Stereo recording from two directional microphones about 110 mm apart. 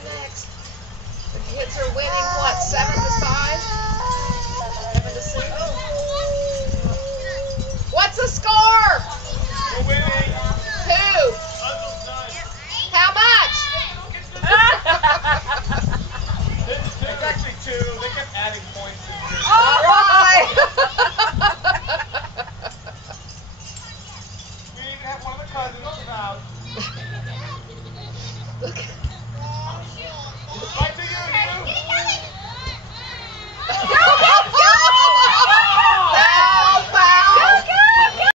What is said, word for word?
Next, the kids are winning, what, seven to five? Seven to six? What's the score? We're winning. Two. How much? It's actually two. They kept adding points. Oh, boy! We even have one of the cousins come out. Look. Right to you, you. Go, go, go!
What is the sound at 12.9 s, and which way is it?
Children playing, 40° right (ahead or behind).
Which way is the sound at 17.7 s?
35° left (ahead or behind).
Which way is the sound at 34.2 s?
35° right (ahead or behind).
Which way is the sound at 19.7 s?
35° right (ahead or behind).